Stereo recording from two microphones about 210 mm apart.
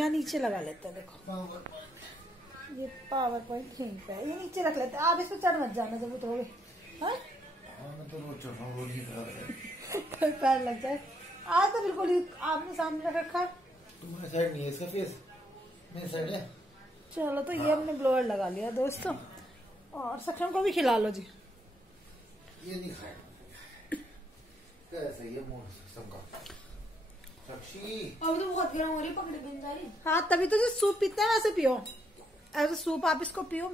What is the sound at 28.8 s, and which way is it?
A woman's voice, 35° left (ahead or behind).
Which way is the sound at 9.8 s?
10° right (ahead or behind).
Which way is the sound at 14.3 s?
30° left (ahead or behind).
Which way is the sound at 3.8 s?
15° right (ahead or behind).